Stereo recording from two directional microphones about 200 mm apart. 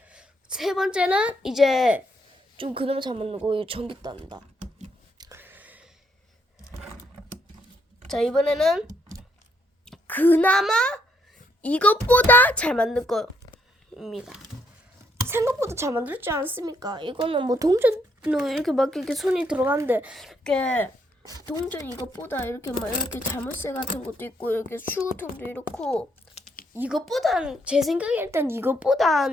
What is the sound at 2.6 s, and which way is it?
Speech, 25° right (ahead or behind).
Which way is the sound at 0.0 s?
5° right (ahead or behind).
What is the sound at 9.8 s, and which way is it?
A child's voice, 5° left (ahead or behind).